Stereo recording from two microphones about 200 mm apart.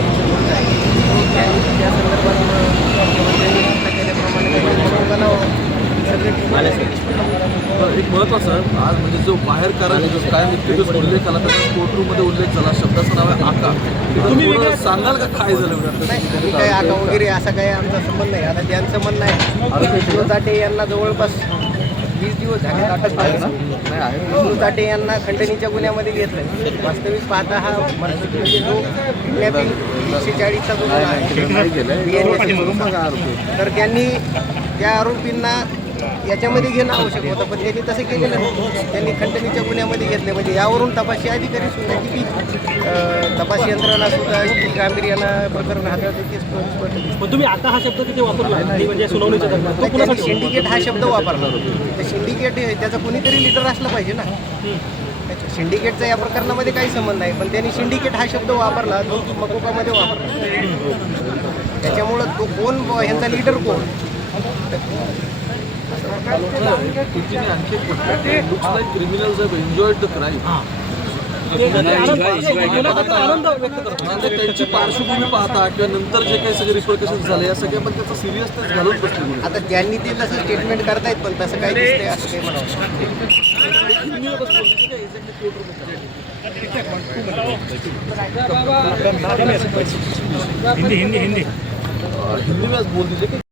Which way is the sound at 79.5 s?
Centre (ahead or behind).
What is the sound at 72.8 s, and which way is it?
Speech, 30° right (ahead or behind).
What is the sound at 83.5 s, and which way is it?
Speech, 60° right (ahead or behind).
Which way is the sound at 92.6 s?
20° right (ahead or behind).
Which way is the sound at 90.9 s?
55° right (ahead or behind).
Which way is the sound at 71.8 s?
40° right (ahead or behind).